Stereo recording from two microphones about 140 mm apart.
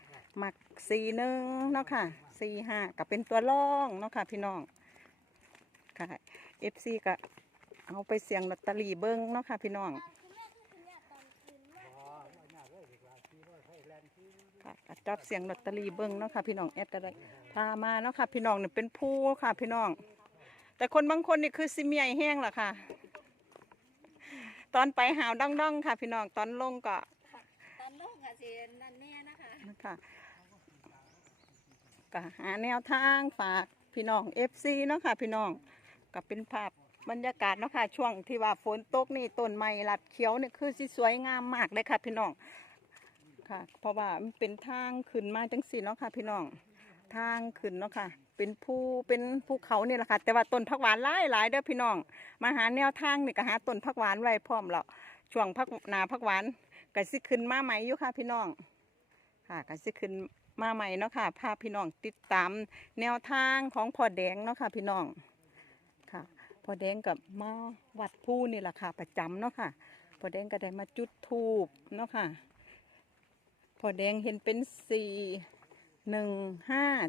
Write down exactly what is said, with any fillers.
มักสี่หนึ่งเนาะค่ะสี่ห้าก็เป็นตัวร่องเนาะค่ะพี่น้องค่ะเอฟซีก็เอาไปเสี่ยงลอตเตอรี่เบิ้งเนาะค่ะพี่น้องค่ะจับเสียงลอตเตอรี่เบิ้งเนาะค่ะพี่น้องแอดก็ได้พามาเนาะค่ะพี่น้องเนี่ยเป็นผู้ค่ะพี่น้องแต่คนบางคนนี่คือซิเมียแห้งล่ะค่ะตอนไปหาวดังๆค่ะพี่น้องตอนลงก็ตอนลงค่ะสินั่นแน่นะคะค่ะก็หาแนวทางฝากพี่น้องเอฟซีเนาะค่ะพี่น้องก็เป็นภาพบรรยากาศเนาะค่ะช่วงที่ว่าฝนตกนี่ต้นไม้ลัดเขียวเนี่ยคือสิสวยงามมากเลยค่ะพี่น้องค่ะเพราะว่ามันเป็นทางขึ้นมาจังสิเนาะค่ะพี่น้องทางขึ้นเนาะค่ะเป็นภูเป็นภูเขานี่แหละค่ะแต่ว่าต้นผักหวานหลายหลายเด้อพี่น้องมาหาแนวทางนี่ก็หาต้นผักหวานไว้พร้อมแล้วช่วงผักหนาผักหวานก็สิขึ้นมาใหม่อยู่ค่ะพี่น้องค่ะก็สิขึ้นมาใหม่เนาะค่ะพาพี่น้องติดตามแนวทางของพ่อแดงเนาะค่ะพี่น้องค่ะพ่อแดงกับมาวัดภูนี่แหละค่ะประจำเนาะค่ะพ่อแดงก็ได้มาจุดธูปเนาะค่ะพ่อแดงเห็นเป็นสี่หนึ่งห้า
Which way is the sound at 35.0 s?
Centre (ahead or behind).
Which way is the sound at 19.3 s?
15° left (ahead or behind).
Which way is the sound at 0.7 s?
15° left (ahead or behind).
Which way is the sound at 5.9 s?
Centre (ahead or behind).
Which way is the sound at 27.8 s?
50° left (ahead or behind).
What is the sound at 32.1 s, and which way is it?
Speech, 5° left (ahead or behind).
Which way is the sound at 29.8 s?
15° right (ahead or behind).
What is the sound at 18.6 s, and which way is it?
Speech, 5° left (ahead or behind).